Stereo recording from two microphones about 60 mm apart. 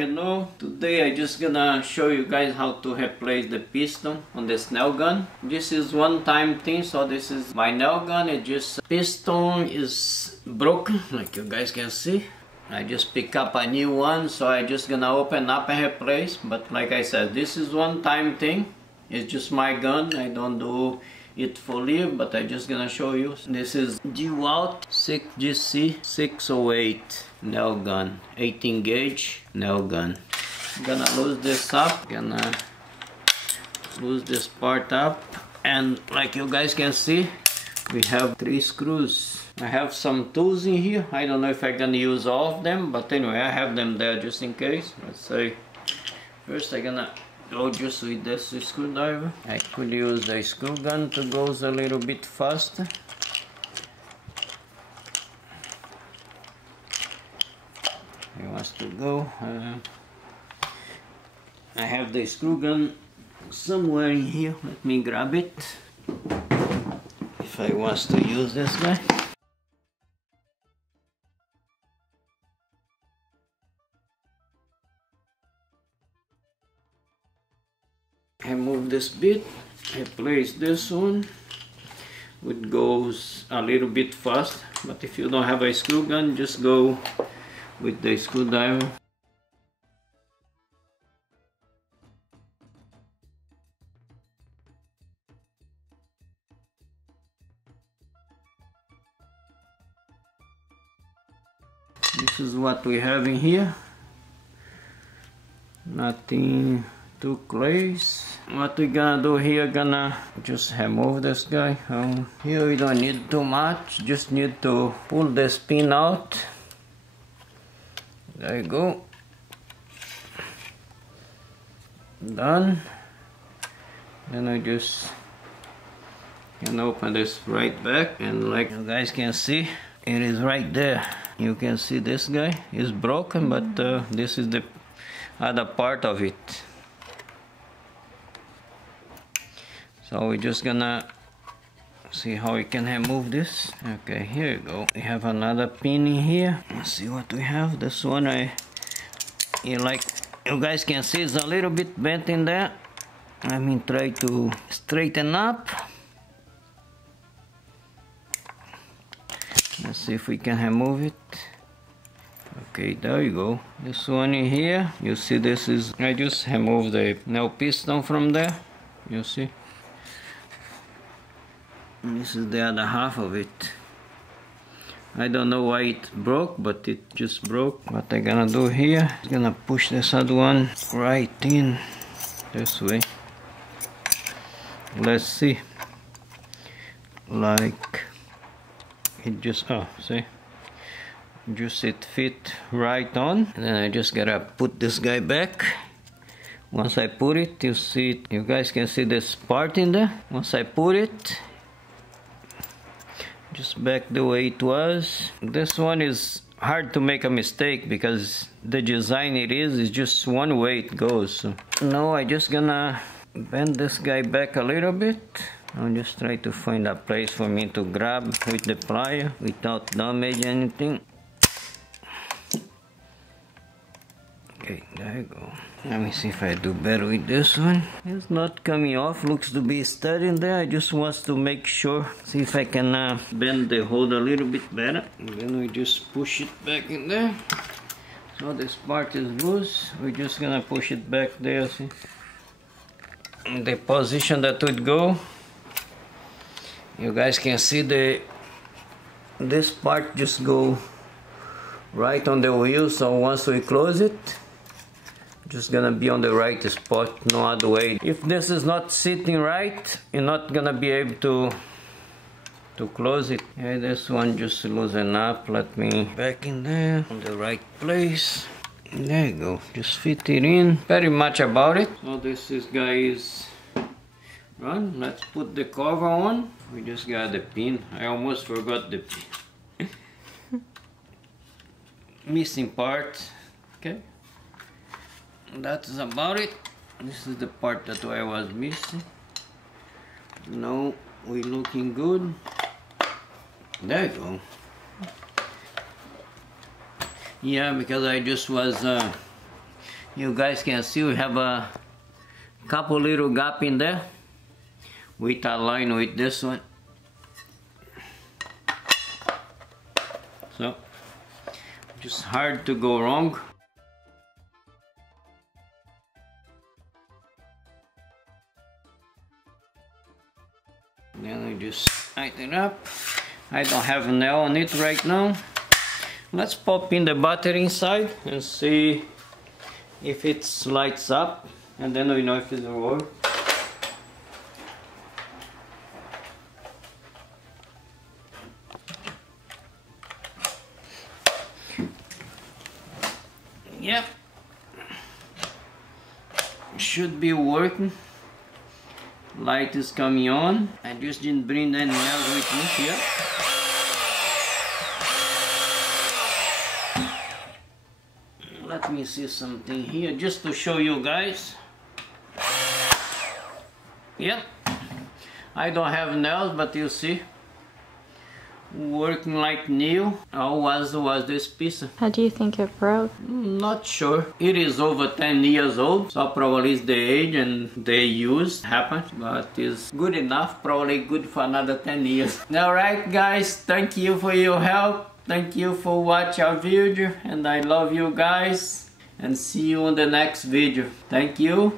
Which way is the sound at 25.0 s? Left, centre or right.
Centre.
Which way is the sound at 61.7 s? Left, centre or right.
Right.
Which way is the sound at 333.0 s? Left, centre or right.
Centre.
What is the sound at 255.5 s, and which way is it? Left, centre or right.
Speech, right.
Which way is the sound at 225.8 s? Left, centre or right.
Centre.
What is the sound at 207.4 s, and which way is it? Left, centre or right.
Speech, right.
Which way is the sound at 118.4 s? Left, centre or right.
Right.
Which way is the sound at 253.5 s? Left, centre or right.
Right.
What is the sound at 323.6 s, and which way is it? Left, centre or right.
Speech, centre.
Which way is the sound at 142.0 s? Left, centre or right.
Centre.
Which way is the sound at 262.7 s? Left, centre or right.
Right.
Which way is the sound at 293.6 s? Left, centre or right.
Centre.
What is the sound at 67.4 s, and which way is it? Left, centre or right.
Speech, centre.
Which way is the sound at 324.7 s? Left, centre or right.
Left.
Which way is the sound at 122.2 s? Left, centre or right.
Right.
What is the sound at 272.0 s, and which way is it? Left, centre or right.
Speech, centre.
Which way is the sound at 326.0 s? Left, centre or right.
Centre.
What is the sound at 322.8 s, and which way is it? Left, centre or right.
Filing, centre.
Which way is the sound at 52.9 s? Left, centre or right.
Right.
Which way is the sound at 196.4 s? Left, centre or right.
Right.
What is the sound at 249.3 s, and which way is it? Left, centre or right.
Speech, right.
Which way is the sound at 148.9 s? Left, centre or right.
Right.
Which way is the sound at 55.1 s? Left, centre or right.
Right.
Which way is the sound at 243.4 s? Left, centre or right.
Centre.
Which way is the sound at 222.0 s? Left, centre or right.
Right.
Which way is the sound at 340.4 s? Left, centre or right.
Right.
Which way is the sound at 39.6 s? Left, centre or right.
Centre.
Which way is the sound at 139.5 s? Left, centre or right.
Centre.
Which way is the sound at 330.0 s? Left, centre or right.
Centre.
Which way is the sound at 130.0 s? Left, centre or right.
Right.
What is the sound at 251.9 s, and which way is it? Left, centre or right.
Speech, right.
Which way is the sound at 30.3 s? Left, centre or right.
Centre.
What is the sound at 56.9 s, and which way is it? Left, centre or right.
Mechanisms, right.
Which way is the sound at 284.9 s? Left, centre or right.
Centre.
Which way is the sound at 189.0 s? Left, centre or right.
Centre.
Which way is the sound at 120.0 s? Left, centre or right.
Centre.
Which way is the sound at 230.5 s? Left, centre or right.
Right.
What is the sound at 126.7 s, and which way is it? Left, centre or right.
Speech, centre.